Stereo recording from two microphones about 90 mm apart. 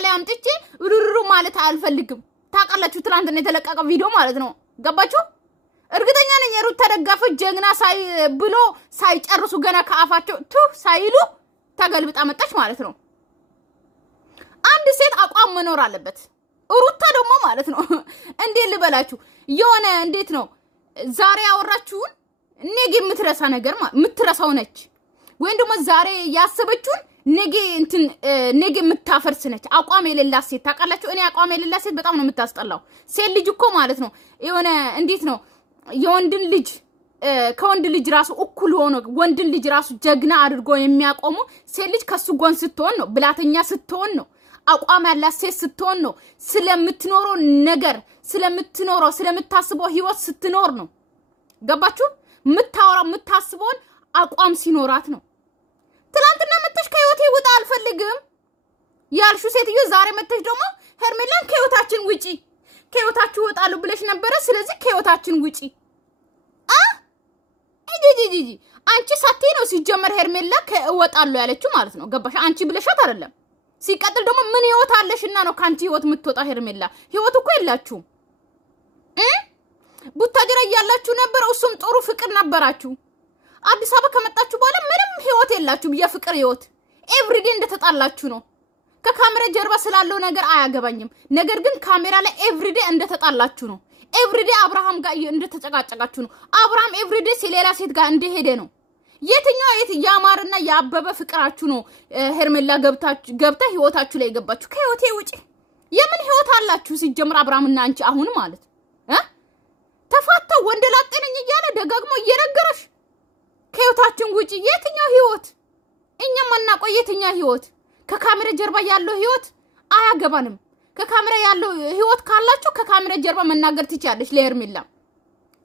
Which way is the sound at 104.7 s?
35° right (ahead or behind).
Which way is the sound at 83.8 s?
40° right (ahead or behind).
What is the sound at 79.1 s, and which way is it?
A child's voice, 45° right (ahead or behind).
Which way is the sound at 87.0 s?
40° right (ahead or behind).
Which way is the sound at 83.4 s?
40° right (ahead or behind).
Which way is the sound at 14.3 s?
40° right (ahead or behind).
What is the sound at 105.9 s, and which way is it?
Speech, 40° right (ahead or behind).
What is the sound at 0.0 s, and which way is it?
A woman's voice, 40° right (ahead or behind).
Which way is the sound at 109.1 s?
40° right (ahead or behind).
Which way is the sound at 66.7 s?
40° right (ahead or behind).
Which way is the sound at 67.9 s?
45° right (ahead or behind).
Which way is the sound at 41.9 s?
35° right (ahead or behind).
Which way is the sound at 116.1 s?
45° right (ahead or behind).